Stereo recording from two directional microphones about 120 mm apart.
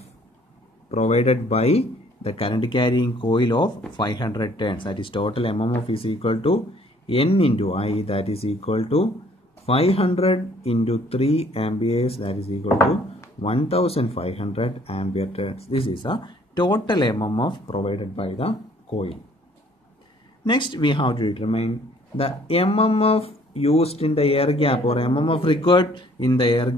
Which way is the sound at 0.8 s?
65° left (ahead or behind).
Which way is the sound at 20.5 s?
40° left (ahead or behind).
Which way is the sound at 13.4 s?
55° left (ahead or behind).